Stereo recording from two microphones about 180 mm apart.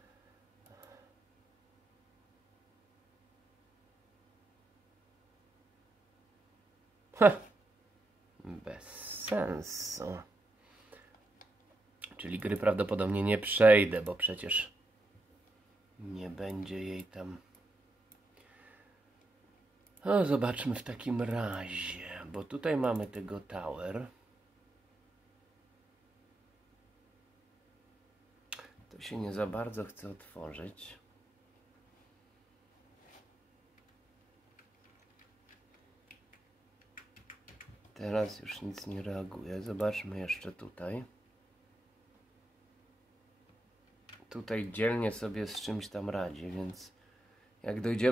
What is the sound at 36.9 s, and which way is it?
Typing, 50° left (ahead or behind).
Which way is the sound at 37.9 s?
Centre (ahead or behind).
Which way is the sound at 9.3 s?
10° right (ahead or behind).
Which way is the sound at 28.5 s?
Centre (ahead or behind).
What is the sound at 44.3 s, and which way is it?
Speech, centre (ahead or behind).